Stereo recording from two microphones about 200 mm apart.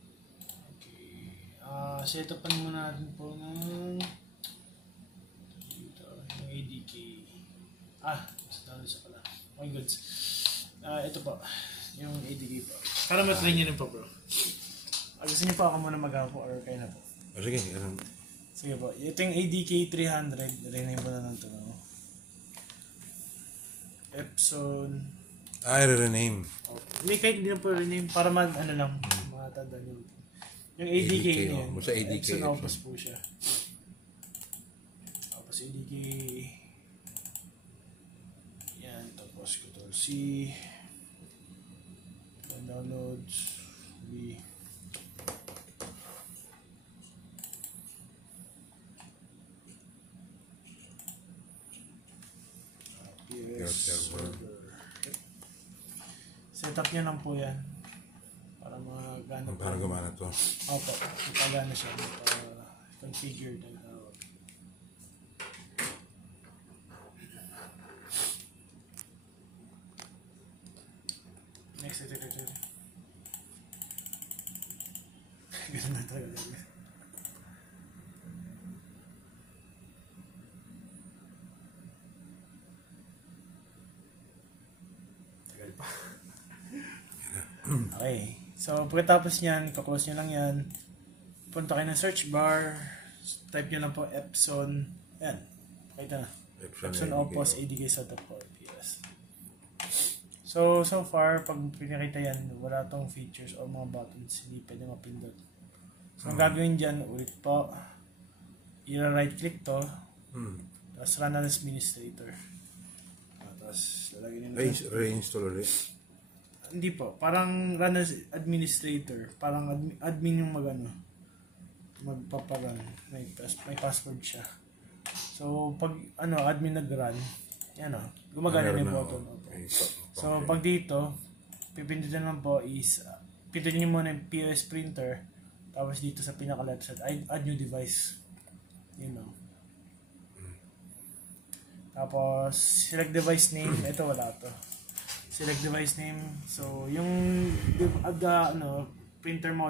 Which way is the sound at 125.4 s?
45° right (ahead or behind).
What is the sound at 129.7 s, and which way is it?
Speech, 70° right (ahead or behind).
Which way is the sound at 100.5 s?
65° right (ahead or behind).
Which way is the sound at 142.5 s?
60° right (ahead or behind).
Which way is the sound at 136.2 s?
70° right (ahead or behind).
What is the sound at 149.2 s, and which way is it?
Speech, 65° right (ahead or behind).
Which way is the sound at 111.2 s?
65° right (ahead or behind).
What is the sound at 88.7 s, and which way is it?
Speech, 70° right (ahead or behind).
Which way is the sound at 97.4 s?
70° right (ahead or behind).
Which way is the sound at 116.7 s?
70° right (ahead or behind).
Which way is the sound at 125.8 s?
65° right (ahead or behind).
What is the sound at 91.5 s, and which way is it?
Speech, 70° right (ahead or behind).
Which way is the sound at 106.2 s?
70° right (ahead or behind).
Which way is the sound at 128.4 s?
70° right (ahead or behind).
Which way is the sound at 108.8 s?
70° right (ahead or behind).